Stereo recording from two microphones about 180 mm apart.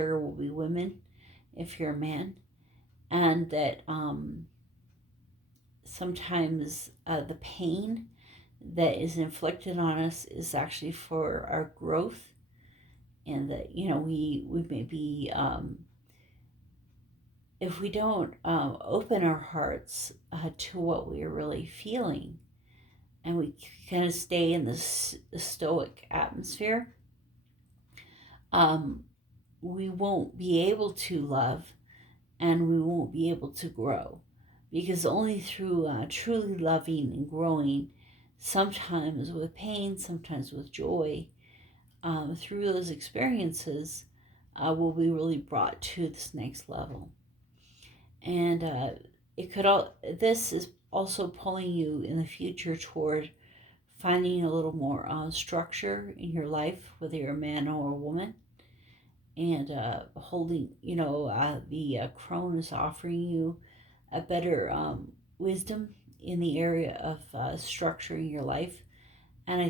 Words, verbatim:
there will be women if you're a man, and that um, sometimes uh, the pain that is inflicted on us is actually for our growth, and that, you know, we, we may be, um, if we don't uh, open our hearts uh, to what we are really feeling, and we kind of stay in this stoic atmosphere, um, we won't be able to love, and we won't be able to grow, because only through uh, truly loving and growing, sometimes with pain, sometimes with joy, um, through those experiences, uh, will be really brought to this next level. And uh, it could all. This is also pulling you in the future toward finding a little more uh, structure in your life, whether you're a man or a woman, and uh, holding, you know, uh, the uh, crone is offering you a better um, wisdom in the area of uh, structuring your life. And I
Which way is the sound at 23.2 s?
35° right (ahead or behind).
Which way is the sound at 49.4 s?
40° right (ahead or behind).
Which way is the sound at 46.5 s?
35° right (ahead or behind).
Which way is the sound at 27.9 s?
35° right (ahead or behind).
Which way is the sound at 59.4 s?
40° right (ahead or behind).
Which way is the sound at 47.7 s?
40° right (ahead or behind).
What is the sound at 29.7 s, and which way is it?
Speech, 35° right (ahead or behind).